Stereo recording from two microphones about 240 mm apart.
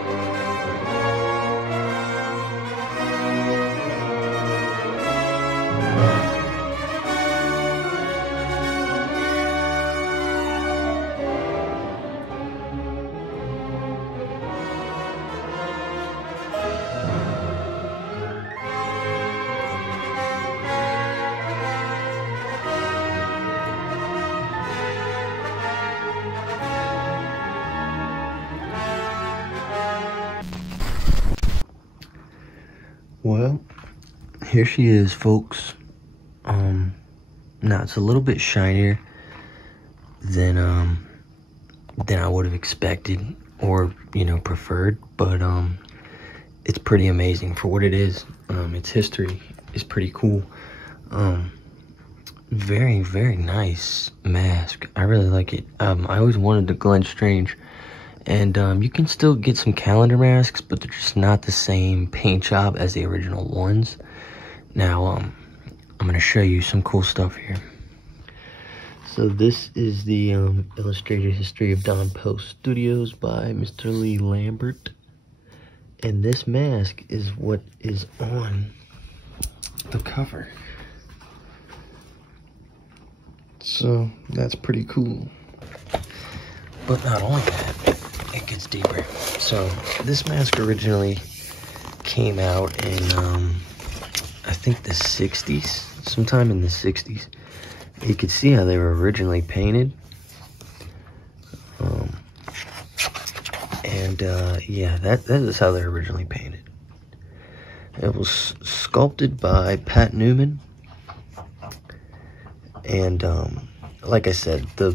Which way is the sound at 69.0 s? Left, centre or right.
Centre.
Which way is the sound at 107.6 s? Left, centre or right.
Centre.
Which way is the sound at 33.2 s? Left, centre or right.
Centre.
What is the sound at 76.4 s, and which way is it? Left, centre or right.
Speech, centre.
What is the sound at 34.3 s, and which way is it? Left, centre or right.
Speech, centre.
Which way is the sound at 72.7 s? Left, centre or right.
Centre.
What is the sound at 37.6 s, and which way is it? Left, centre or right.
Speech, centre.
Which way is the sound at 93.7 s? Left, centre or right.
Centre.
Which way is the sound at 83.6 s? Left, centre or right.
Centre.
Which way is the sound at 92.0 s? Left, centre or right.
Centre.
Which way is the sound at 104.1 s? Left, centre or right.
Centre.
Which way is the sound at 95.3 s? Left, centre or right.
Centre.